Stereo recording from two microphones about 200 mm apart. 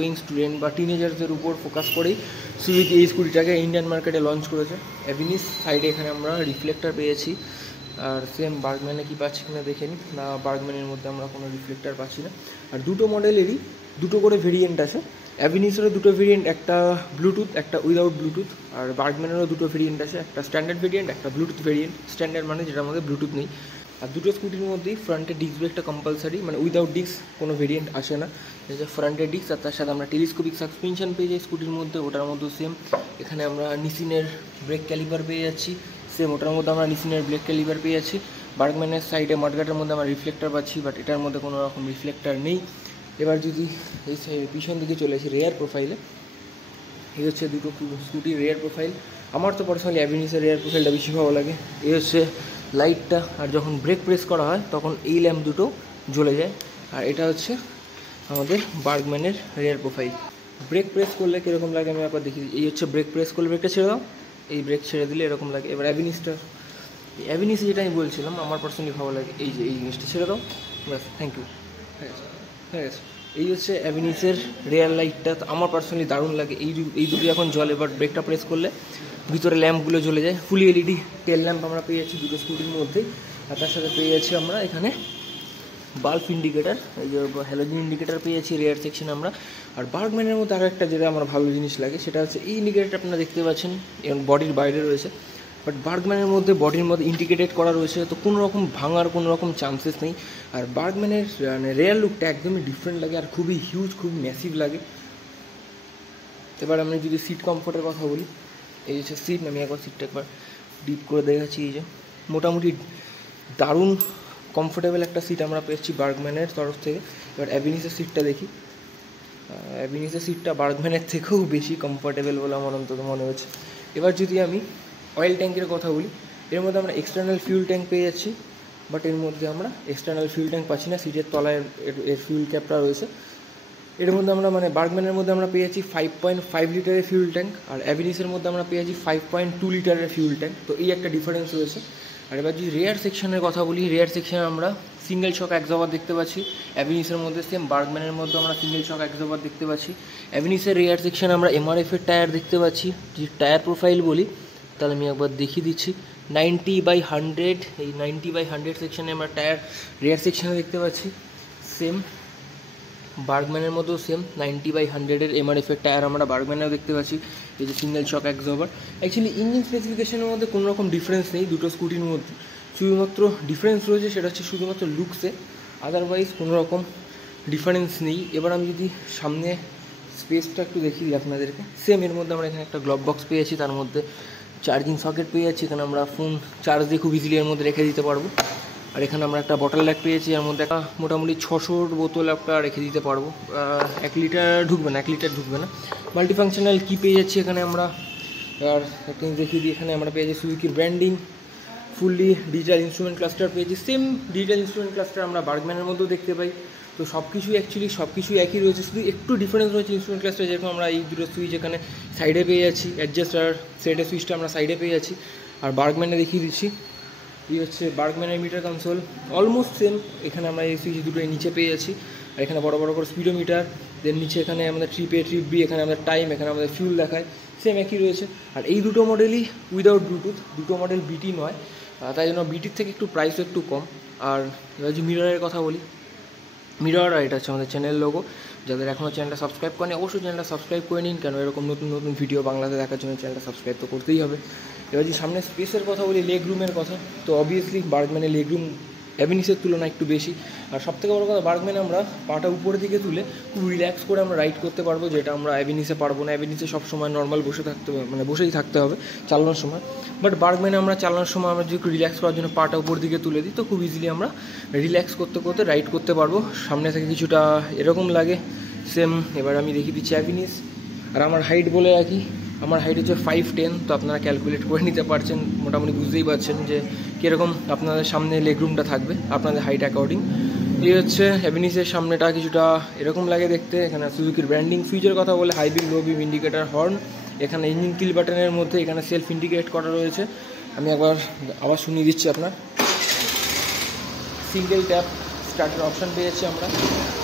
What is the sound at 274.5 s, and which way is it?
A man's voice, centre (ahead or behind).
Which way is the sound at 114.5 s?
Centre (ahead or behind).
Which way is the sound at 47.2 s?
10° left (ahead or behind).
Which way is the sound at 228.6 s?
Centre (ahead or behind).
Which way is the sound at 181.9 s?
Centre (ahead or behind).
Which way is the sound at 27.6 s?
10° left (ahead or behind).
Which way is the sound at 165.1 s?
25° left (ahead or behind).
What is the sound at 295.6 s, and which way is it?
A man's voice, centre (ahead or behind).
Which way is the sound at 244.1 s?
15° left (ahead or behind).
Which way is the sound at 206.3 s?
15° left (ahead or behind).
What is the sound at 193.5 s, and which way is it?
A man's voice, 15° left (ahead or behind).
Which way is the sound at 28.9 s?
Centre (ahead or behind).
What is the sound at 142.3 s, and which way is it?
A man's voice, centre (ahead or behind).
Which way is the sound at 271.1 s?
55° left (ahead or behind).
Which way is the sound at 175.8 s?
15° left (ahead or behind).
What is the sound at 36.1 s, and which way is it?
Speech, 15° left (ahead or behind).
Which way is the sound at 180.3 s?
15° left (ahead or behind).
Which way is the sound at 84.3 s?
15° left (ahead or behind).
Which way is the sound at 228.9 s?
15° left (ahead or behind).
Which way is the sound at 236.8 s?
5° left (ahead or behind).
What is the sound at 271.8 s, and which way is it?
A man's voice, 30° left (ahead or behind).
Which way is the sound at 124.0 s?
Centre (ahead or behind).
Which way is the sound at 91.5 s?
15° left (ahead or behind).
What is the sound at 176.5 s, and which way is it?
Speech, centre (ahead or behind).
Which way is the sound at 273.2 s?
Centre (ahead or behind).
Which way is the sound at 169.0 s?
30° left (ahead or behind).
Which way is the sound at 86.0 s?
10° left (ahead or behind).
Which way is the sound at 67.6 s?
10° left (ahead or behind).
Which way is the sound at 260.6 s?
5° right (ahead or behind).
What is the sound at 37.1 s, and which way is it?
A man's voice, centre (ahead or behind).